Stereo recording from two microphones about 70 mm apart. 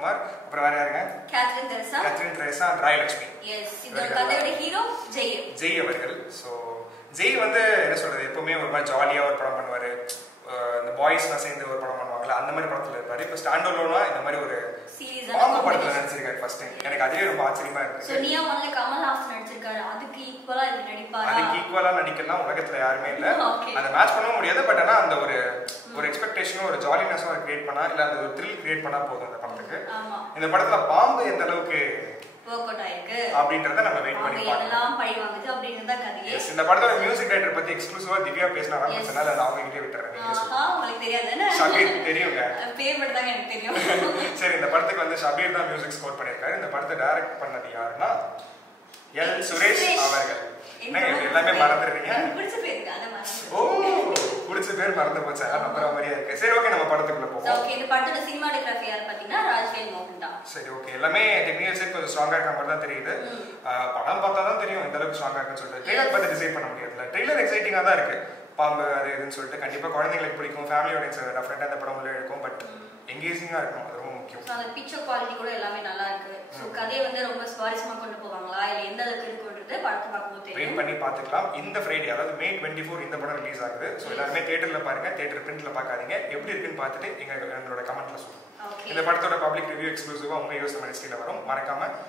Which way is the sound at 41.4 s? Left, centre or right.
Centre.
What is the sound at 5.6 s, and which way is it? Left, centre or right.
A man's voice, centre.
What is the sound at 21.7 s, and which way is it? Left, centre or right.
A man's voice, centre.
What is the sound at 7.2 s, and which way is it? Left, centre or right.
A man's voice, centre.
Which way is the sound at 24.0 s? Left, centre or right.
Centre.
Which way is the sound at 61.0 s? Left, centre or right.
Centre.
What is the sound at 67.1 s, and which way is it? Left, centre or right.
A man's voice, centre.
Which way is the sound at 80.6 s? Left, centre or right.
Centre.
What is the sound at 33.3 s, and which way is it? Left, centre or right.
A man's voice, centre.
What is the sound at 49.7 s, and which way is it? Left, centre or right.
Speech, centre.